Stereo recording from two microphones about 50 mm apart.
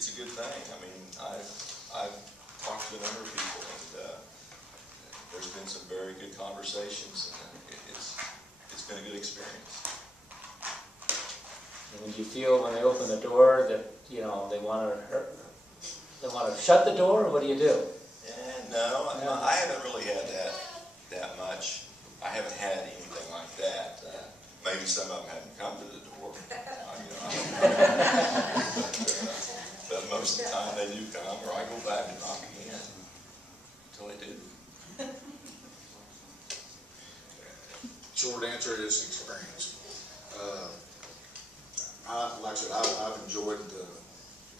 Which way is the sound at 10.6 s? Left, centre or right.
Right.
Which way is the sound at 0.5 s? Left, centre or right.
Centre.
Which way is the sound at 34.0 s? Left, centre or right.
Centre.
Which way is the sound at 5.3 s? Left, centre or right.
Centre.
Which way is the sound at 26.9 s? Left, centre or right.
Centre.